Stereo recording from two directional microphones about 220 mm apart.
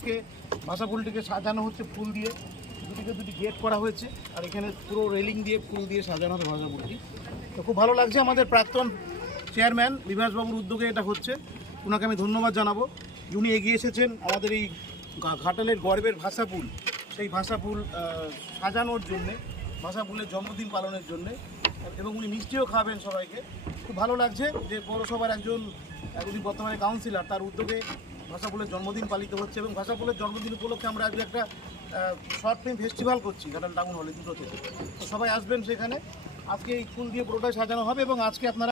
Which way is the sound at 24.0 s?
20° left (ahead or behind).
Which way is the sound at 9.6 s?
10° right (ahead or behind).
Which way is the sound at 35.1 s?
20° left (ahead or behind).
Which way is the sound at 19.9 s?
20° left (ahead or behind).